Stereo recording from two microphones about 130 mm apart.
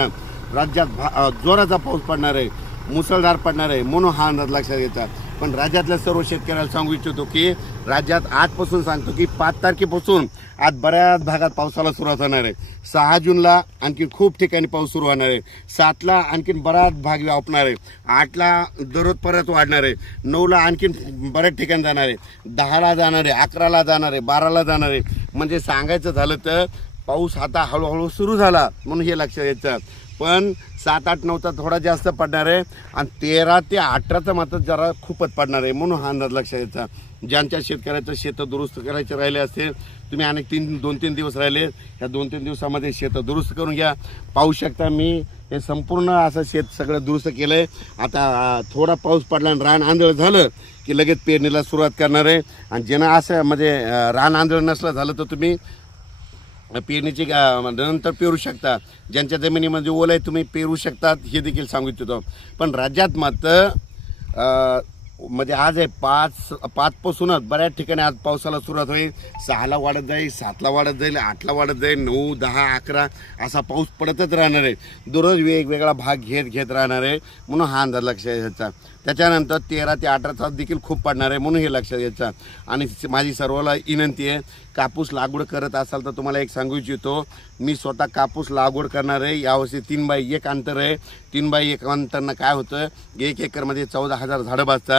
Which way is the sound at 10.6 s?
20° left (ahead or behind).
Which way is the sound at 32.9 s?
5° right (ahead or behind).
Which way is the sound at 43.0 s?
10° left (ahead or behind).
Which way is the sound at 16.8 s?
60° left (ahead or behind).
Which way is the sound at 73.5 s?
75° left (ahead or behind).